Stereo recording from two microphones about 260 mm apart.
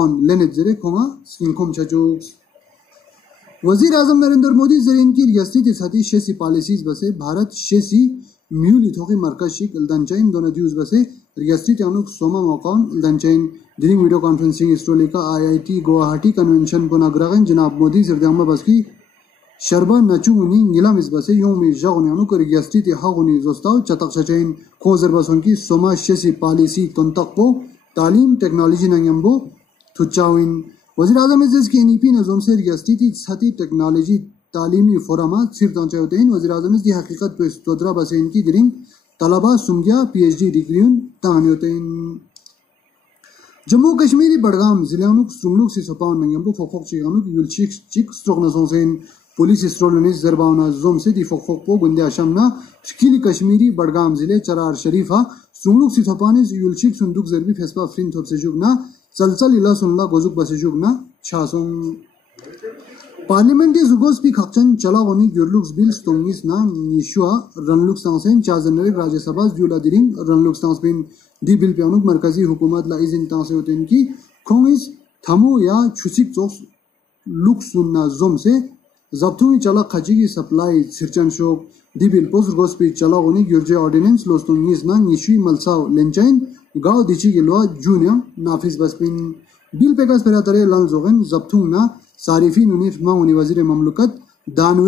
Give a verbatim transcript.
लेने जरे खोंगा स्किंकोम चाचू वजीर आजम नरेंद्र मोदी जरीन की रियासती साथी शेसी पॉलिसीज बसे भारत शेसी म्यूल इथोकी मरकज शिक इल्दानचाइन दोनों ड्यूज बसे रियासती त्यानुक सोमा मौकान इल्दानचाइन दिनिंग वीडियो कॉन्फ्रेंसिंग स्टोली का आईआईटी गुवाहाटी कन्वेंशन पुनाग्रागन जनाब मोदी सरदामा बसकी शरबा नचुनी नीला मिस बसे योमी जागुनियानु कर रियासती ते हागुनी जोस्ताव चतक चचैन कोजर बसों की सोमा शेसी पॉलिसी तंतकपो तालीम टेक्नोलॉजी नंगम्बो थुचाविन वज़ीर आज़म इज़ की एनईपी नज़म से रियासती साथी टेक्नोलॉजी तालीमी फोरम सिर तंचे होते हैं वज़ीर आज़म इज़ की हकीकत पे तोदरा बसे इनकी गिरिंग तलबा सुंगिया पीएचडी डिग्री ताने होते हैं जम्मू कश्मीरी बड़गाम जिलानुक सुंगलुक से सपावन नंगम्बो फोफोक चिगानुक युलचिक चिक स्ट्रोक नसोंसेन पुलिस स्ट्रोलनिस जरबावना जोम से दी फोफोक पो गुंदे आशमना स्किल कश्मीरी बड़गाम जिले चरार शरीफा सुंगलुक से सपानिस युलचिक सुंदुक जरबी फेसपा फ्रिन थोप से जुगना चलचल इला सुनला गोजुक बसे जुगना छासों पार्लियामेंट जुगोस पी खक्चन चलागोनी युरलुक्स बिल्स तोंगिस ना निशुआ रनलुक सांसेन चाजनरे राज्यसभा जुला दिरिंग रनलुक सांसबिन दी बिल पे अनुक मरकजी हुकूमत ला इजिन तासे होते इनकी खोंगिस थमो या छुसिक चोस लुक सुनना जोम से जब्तुई चला खची की सप्लाई सिरचन शोक दी बिल पोस जुगोस पी चलागोनी युरजे ऑर्डिनेंस लोस तोंगिस ना निशुई मलसाव लेंचाइन गाँव दिची के लोआ जूनियर नाफिस बसपिन बिल पेकास पेरा तरे लाल जोगन जब्तुंग ना सारिफी नुनिफ माउनी वजीर ममलुकत दान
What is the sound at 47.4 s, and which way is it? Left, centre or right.
Speech, left.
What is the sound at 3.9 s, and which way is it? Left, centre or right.
Speech, left.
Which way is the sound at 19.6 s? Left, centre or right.
Left.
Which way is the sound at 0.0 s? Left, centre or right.
Left.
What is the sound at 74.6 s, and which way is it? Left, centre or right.
Speech, left.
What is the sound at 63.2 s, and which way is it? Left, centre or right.
Speech, left.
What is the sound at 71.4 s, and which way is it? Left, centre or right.
Speech, left.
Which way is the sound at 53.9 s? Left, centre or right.
Left.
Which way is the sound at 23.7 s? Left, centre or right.
Left.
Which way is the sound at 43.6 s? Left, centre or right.
Left.